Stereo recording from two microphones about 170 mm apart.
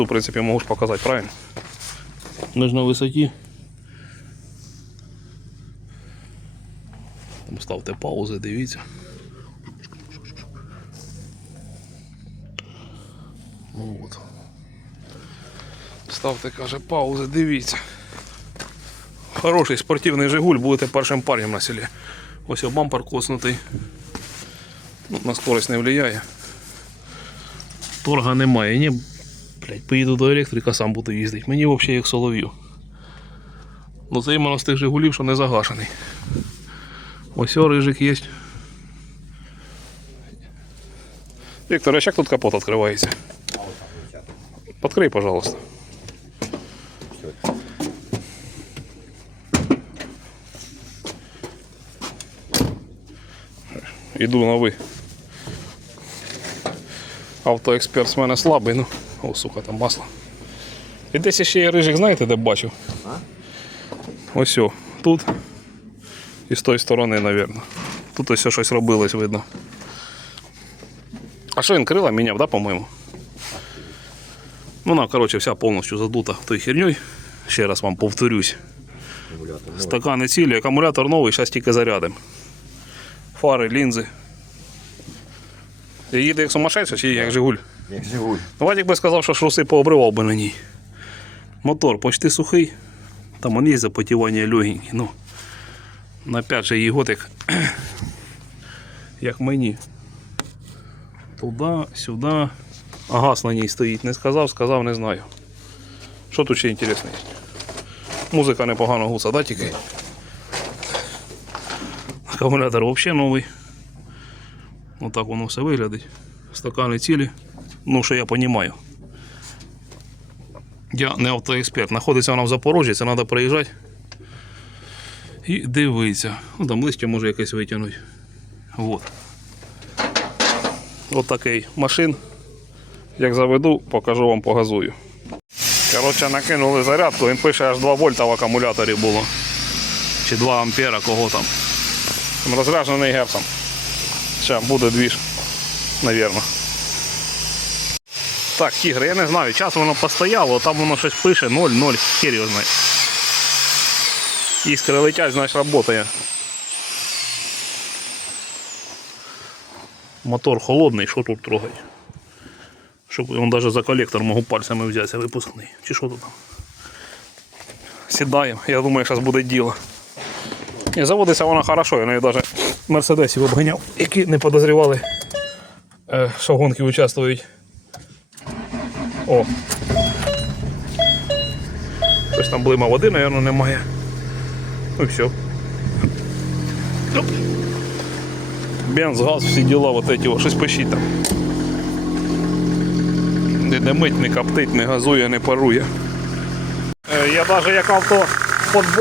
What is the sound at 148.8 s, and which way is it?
Speech, 15° right (ahead or behind).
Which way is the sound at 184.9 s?
15° right (ahead or behind).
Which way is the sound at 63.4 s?
35° right (ahead or behind).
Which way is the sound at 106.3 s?
10° right (ahead or behind).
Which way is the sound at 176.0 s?
5° left (ahead or behind).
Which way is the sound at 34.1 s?
Centre (ahead or behind).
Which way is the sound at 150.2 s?
5° right (ahead or behind).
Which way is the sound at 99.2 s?
5° left (ahead or behind).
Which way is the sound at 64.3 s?
10° right (ahead or behind).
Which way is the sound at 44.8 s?
5° right (ahead or behind).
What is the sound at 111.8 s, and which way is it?
Speech, 15° right (ahead or behind).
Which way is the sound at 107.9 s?
10° right (ahead or behind).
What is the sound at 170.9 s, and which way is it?
Speech, 30° right (ahead or behind).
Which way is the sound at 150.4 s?
10° left (ahead or behind).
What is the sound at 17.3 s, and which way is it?
Walk, 5° left (ahead or behind).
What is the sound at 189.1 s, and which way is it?
Speech, 10° left (ahead or behind).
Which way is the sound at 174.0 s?
10° left (ahead or behind).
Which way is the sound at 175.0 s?
5° right (ahead or behind).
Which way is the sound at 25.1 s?
25° right (ahead or behind).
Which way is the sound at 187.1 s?
25° right (ahead or behind).